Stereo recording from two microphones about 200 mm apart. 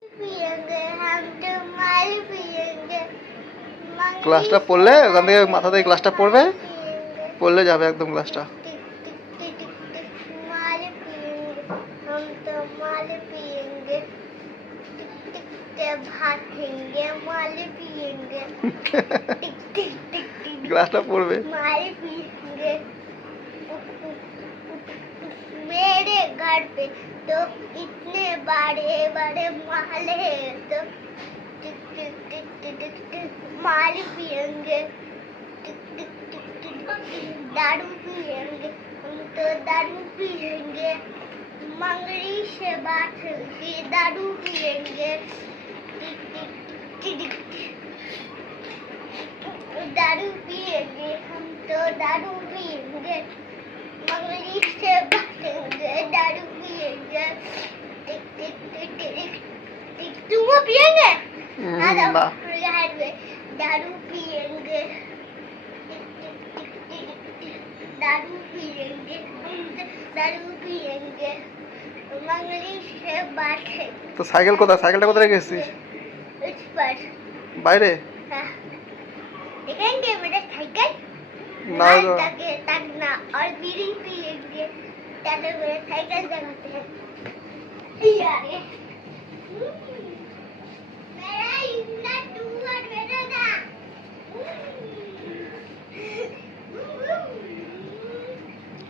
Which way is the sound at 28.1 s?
15° right (ahead or behind).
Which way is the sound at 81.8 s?
10° left (ahead or behind).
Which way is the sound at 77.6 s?
10° left (ahead or behind).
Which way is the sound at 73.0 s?
10° right (ahead or behind).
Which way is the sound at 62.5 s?
15° right (ahead or behind).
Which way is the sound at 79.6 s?
10° right (ahead or behind).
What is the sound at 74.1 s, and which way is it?
Speech, 15° left (ahead or behind).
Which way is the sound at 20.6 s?
Centre (ahead or behind).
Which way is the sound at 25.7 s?
15° right (ahead or behind).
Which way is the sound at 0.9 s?
15° right (ahead or behind).